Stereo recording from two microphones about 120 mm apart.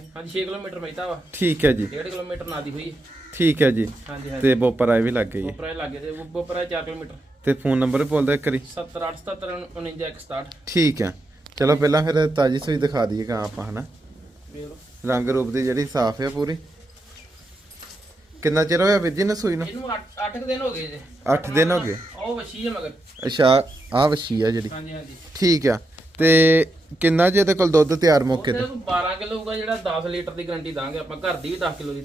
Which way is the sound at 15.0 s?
20° right (ahead or behind).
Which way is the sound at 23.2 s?
40° right (ahead or behind).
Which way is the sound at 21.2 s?
20° right (ahead or behind).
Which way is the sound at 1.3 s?
20° right (ahead or behind).